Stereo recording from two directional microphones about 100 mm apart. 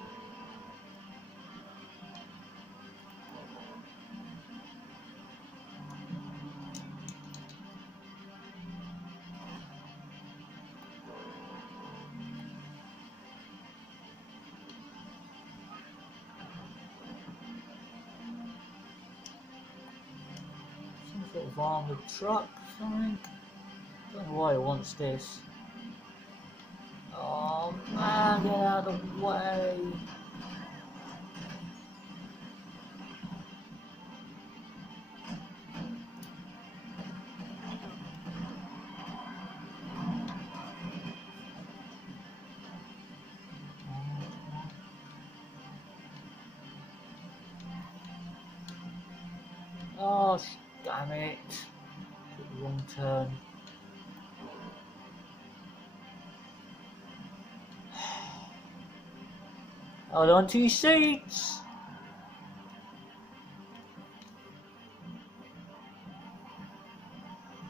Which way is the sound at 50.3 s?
25° left (ahead or behind).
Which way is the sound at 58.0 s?
15° left (ahead or behind).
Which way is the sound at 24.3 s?
25° left (ahead or behind).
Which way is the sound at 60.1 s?
25° left (ahead or behind).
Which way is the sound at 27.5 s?
15° left (ahead or behind).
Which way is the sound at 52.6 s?
20° left (ahead or behind).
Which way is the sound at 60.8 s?
25° left (ahead or behind).